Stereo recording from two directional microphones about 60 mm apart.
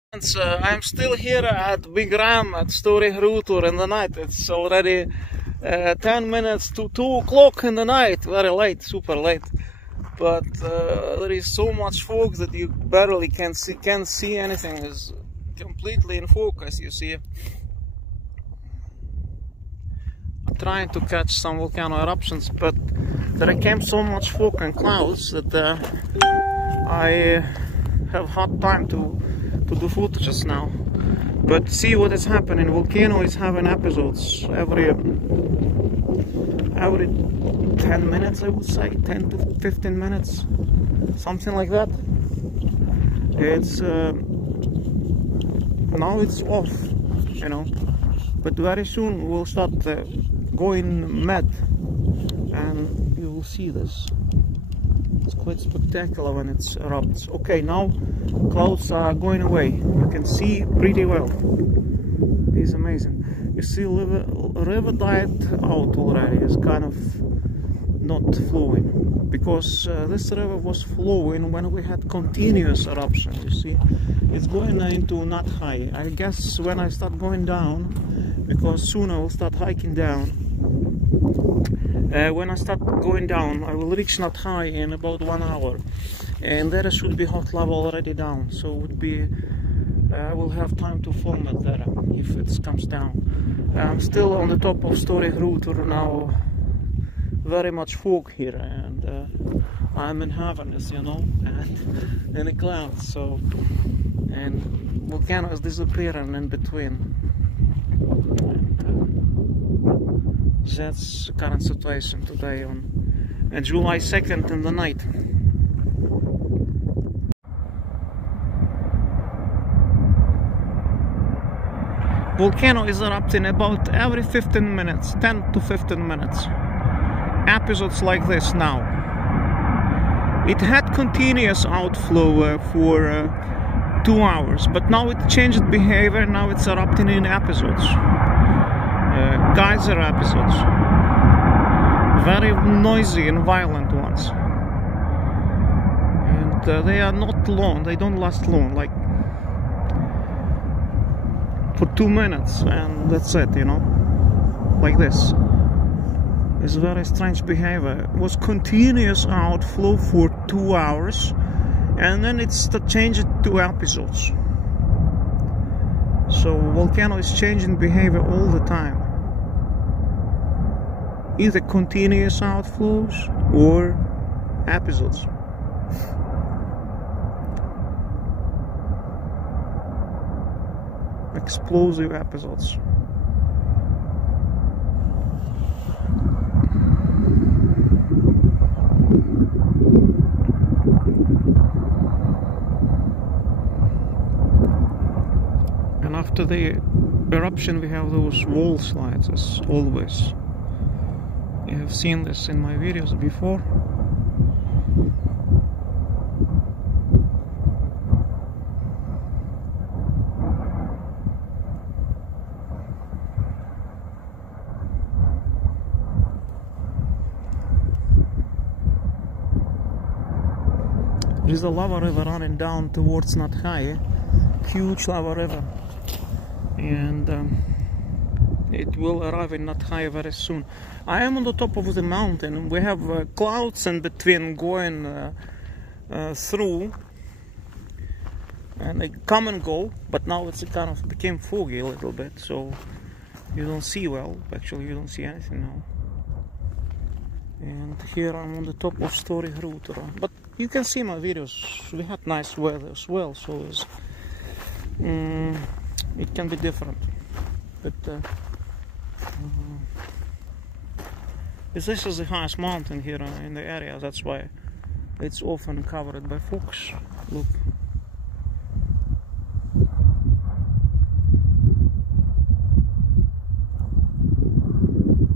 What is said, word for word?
Uh, I'm still here at Big Ram at Stor-Router in the night. It's already uh, ten minutes to two o'clock in the night. Very late, super late. But uh, there is so much fog that you barely can see, can't see anything. It's completely in focus, you see. I'm trying to catch some volcano eruptions, but there came so much fog and clouds that uh, I have hard time to to do footages now. But see what is happening. Volcano is having episodes every every ten minutes, I would say, ten to fifteen minutes, something like that. It's uh, now it's off, you know, but very soon we'll start uh, going mad, and you will see this. It's quite spectacular when it erupts. Okay, now clouds are going away. You can see pretty well. It's amazing. You see, river, river died out already. It's kind of not flowing, because uh, this river was flowing when we had continuous eruption. You see, it's going into not high. I guess when I start going down, because soon I will start hiking down. Uh, when I start going down, I will reach Nat High in about one hour, and there should be hot lava already down. So it would be, uh, I will have time to film it there if it comes down. I'm still on the top of Stor-Router now. Very much fog here, and uh, I'm in heaven, as you know, and in the clouds. So, and volcano is disappearing in between. That's the current situation today on uh, July second in the night. Volcano is erupting about every fifteen minutes, ten to fifteen minutes. Episodes like this now. It had continuous outflow uh, for uh, two hours, but now it changed behavior. Now it's erupting in episodes. Uh, geyser episodes, very noisy and violent ones, and uh, they are not long, they don't last long, like for two minutes and that's it, you know, like this. It's very strange behavior. It was continuous outflow for two hours and then it's changed to episodes. So volcano is changing behavior all the time. Either continuous outflows or episodes. Explosive episodes. And after the eruption we have those wall slides as always. You have seen this in my videos before. There is a lava river running down towards Nat High, huge lava river, and um, it will arrive in Nat High very soon. I am on the top of the mountain. We have uh, clouds in between going uh, uh, through, and they come and go. But now it's kind of became foggy a little bit, so you don't see well. Actually, you don't see anything now. And here I'm on the top of Stor-Router, but you can see my videos. We had nice weather as well, so it's, um, it can be different. But. Uh, Uh, this is the highest mountain here in the area, that's why it's often covered by fogs. Look.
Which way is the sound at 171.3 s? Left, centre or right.
Right.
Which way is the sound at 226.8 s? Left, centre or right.
Centre.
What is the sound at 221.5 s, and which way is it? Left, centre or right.
Speech, left.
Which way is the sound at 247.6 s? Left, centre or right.
Right.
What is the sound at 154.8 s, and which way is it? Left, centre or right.
Speech, right.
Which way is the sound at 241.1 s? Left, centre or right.
Right.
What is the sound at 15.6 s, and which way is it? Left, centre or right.
Speech, right.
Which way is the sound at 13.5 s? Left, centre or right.
Right.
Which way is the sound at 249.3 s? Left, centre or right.
Right.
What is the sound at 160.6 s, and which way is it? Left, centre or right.
Speech, right.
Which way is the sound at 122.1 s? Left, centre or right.
Centre.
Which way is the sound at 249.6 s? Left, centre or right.
Right.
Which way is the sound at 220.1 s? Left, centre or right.
Right.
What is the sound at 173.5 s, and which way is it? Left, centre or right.
Speech, right.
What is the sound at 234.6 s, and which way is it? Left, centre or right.
Speech, right.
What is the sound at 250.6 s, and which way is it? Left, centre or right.
Speech, right.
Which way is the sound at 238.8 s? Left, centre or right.
Right.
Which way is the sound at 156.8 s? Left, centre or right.
Right.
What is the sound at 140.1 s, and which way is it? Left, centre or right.
Speech, right.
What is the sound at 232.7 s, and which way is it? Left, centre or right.
Speech, right.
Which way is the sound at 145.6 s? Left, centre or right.
Centre.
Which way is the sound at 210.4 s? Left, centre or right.
Centre.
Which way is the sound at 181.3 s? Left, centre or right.
Right.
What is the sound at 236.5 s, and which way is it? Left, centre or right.
Speech, right.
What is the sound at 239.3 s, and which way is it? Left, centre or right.
Speech, right.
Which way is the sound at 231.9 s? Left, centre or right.
Right.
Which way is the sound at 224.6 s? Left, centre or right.
Left.